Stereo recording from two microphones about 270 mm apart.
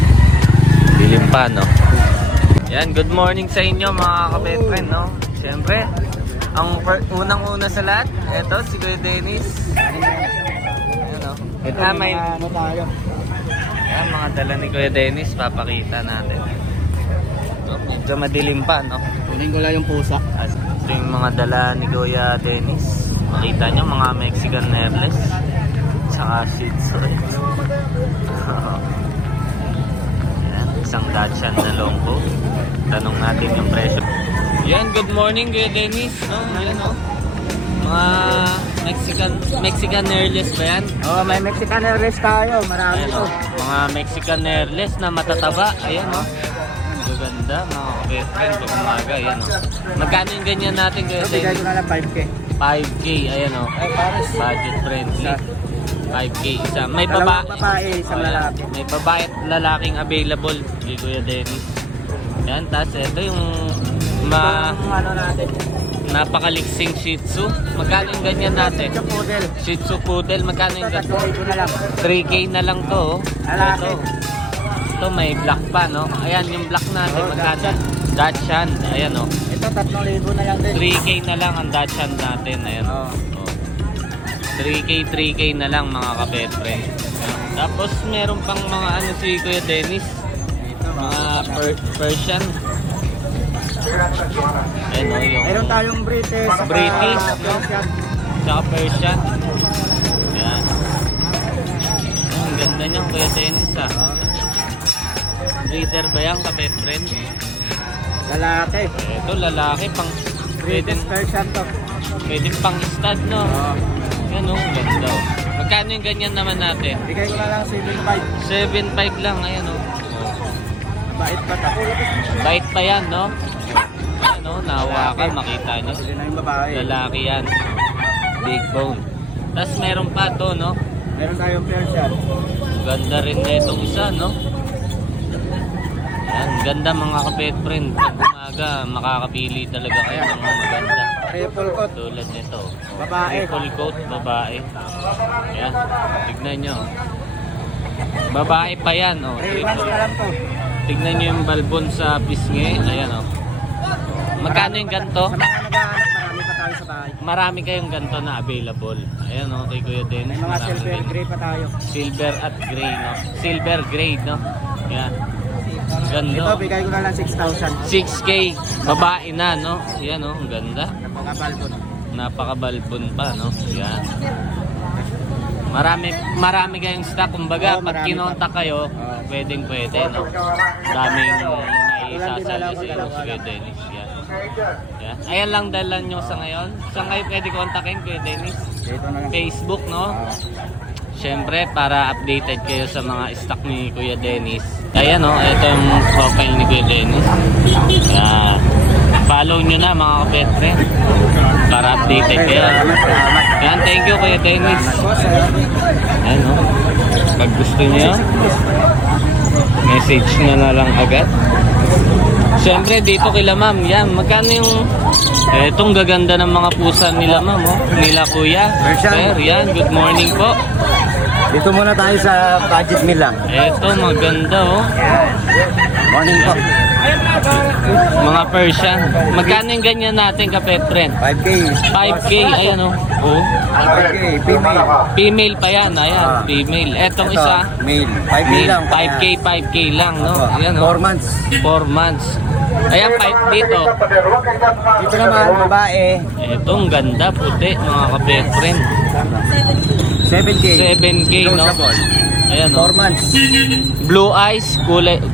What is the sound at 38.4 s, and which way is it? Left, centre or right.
Speech, centre.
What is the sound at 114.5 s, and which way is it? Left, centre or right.
Speech, centre.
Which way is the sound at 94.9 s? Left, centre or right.
Centre.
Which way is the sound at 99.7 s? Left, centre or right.
Centre.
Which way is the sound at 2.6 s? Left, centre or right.
Centre.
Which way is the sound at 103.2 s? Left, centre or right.
Centre.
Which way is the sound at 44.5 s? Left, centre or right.
Centre.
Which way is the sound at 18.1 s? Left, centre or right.
Centre.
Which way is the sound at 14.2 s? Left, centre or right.
Centre.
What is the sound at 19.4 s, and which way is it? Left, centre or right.
Speech, right.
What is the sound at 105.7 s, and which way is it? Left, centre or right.
Speech, centre.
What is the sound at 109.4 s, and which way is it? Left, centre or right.
Speech, left.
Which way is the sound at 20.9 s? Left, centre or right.
Centre.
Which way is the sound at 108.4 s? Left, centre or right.
Centre.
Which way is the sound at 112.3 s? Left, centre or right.
Centre.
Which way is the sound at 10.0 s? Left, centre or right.
Right.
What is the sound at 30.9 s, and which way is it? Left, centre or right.
Speech, centre.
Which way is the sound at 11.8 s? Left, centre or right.
Centre.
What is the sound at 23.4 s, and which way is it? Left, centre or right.
Speech, centre.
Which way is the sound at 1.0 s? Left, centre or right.
Centre.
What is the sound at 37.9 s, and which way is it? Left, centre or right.
Music, left.